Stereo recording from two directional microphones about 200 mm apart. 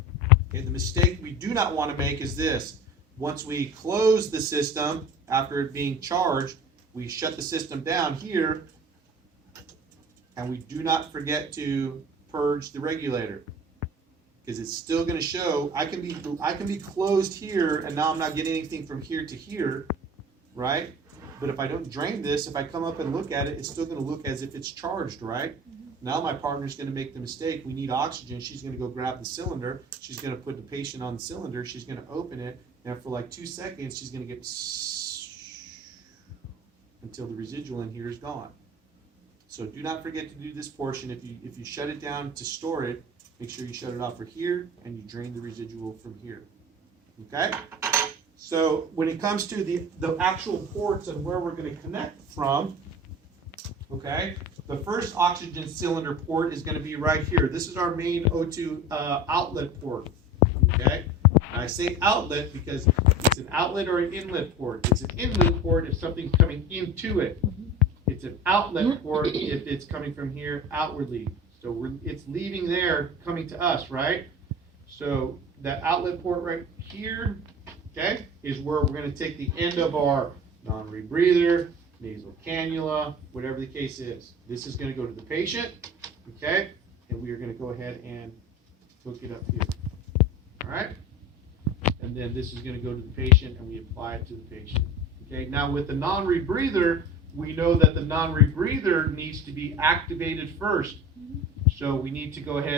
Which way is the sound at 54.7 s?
15° right (ahead or behind).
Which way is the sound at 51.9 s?
15° right (ahead or behind).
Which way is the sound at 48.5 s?
15° right (ahead or behind).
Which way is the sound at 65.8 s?
10° right (ahead or behind).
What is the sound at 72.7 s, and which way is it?
A man's voice, 10° right (ahead or behind).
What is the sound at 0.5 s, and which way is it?
Speech, 15° right (ahead or behind).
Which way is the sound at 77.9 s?
10° right (ahead or behind).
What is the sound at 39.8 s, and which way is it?
Speech, 15° right (ahead or behind).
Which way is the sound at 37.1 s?
20° right (ahead or behind).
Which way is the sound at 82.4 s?
10° right (ahead or behind).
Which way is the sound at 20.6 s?
15° right (ahead or behind).